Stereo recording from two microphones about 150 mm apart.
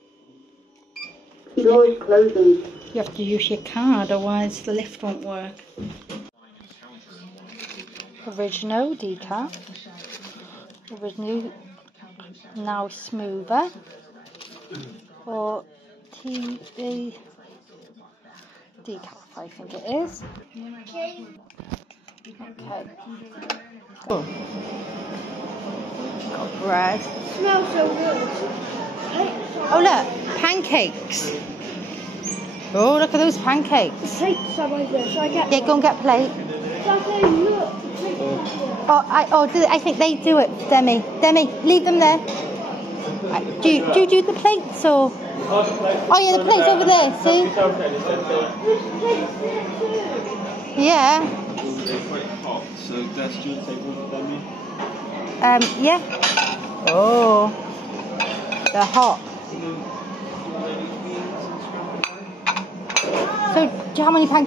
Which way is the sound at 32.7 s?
25° left (ahead or behind).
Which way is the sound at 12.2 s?
10° left (ahead or behind).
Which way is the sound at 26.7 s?
15° left (ahead or behind).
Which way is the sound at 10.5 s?
15° left (ahead or behind).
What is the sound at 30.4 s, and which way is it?
A woman's voice, 15° left (ahead or behind).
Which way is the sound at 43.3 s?
5° left (ahead or behind).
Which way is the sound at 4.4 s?
5° right (ahead or behind).